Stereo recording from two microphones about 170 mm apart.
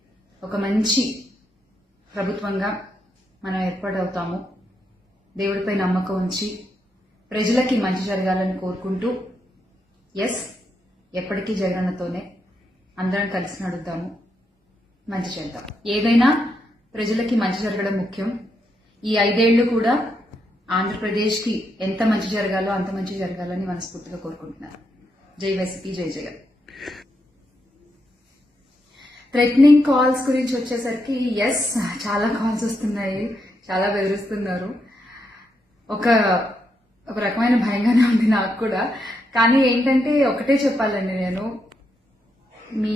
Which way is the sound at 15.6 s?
Centre (ahead or behind).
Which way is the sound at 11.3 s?
15° right (ahead or behind).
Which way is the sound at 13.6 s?
15° right (ahead or behind).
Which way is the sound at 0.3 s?
Centre (ahead or behind).